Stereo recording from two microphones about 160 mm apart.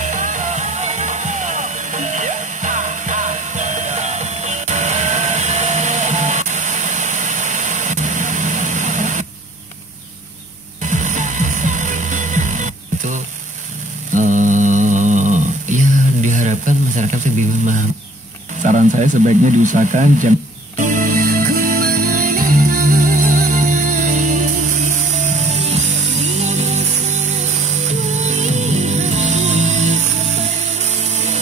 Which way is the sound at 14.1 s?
50° right (ahead or behind).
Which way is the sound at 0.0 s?
50° right (ahead or behind).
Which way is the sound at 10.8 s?
50° right (ahead or behind).